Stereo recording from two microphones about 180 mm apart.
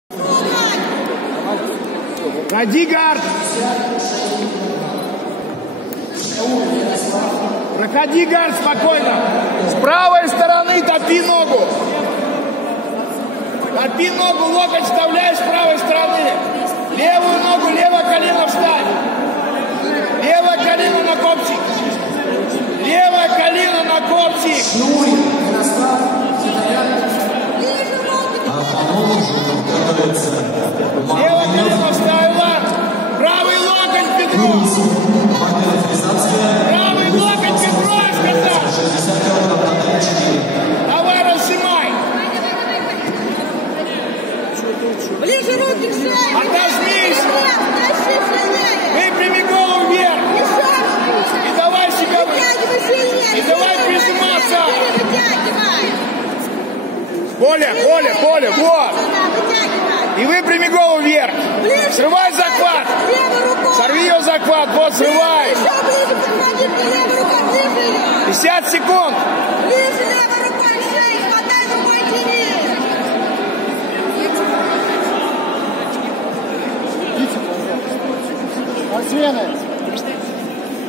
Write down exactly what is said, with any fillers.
Ради гард! Проходи гард спокойно! С правой стороны топи ногу! Топи ногу, локоть вставляй с правой стороны! Левую ногу, левое колено встань! Левое колено на копчик! Левое колено на копчик! Левое колено вставила! Правый локоть бедро! Правый локоть бедро, сказал! Давай, разжимай! Ближе руки к шее! Отожмись! Выпрями голову вверх! И давай себя вытягивай! И давай прижиматься! Коля, Коля, Коля, вот! И выпрями голову вверх! Срывай захват! Сорви ее захват! Вот, срывай! пятьдесят секунд! Спортсмены!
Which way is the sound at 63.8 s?
45° right (ahead or behind).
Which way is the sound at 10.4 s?
30° right (ahead or behind).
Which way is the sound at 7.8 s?
45° left (ahead or behind).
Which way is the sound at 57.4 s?
50° right (ahead or behind).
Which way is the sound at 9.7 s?
5° left (ahead or behind).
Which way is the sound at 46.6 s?
40° right (ahead or behind).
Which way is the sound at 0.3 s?
40° left (ahead or behind).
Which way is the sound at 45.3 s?
65° left (ahead or behind).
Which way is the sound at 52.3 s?
65° left (ahead or behind).